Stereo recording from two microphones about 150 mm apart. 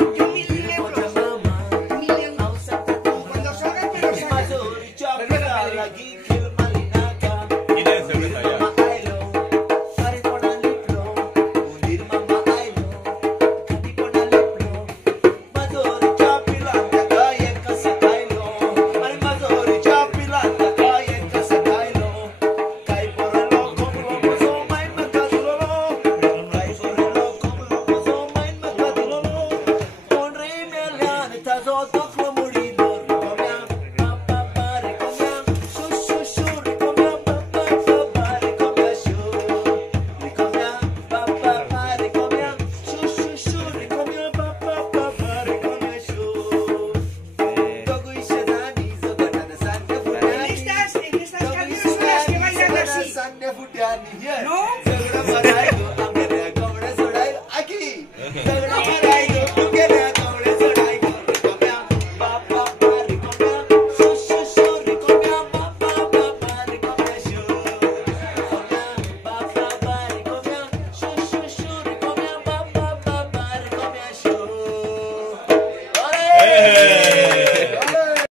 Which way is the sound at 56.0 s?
Centre (ahead or behind).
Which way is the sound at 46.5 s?
10° right (ahead or behind).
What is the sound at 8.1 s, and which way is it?
Music, 20° right (ahead or behind).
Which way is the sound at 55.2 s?
10° left (ahead or behind).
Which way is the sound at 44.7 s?
5° right (ahead or behind).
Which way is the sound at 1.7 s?
10° right (ahead or behind).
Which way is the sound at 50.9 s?
20° right (ahead or behind).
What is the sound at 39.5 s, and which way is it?
Music, 5° left (ahead or behind).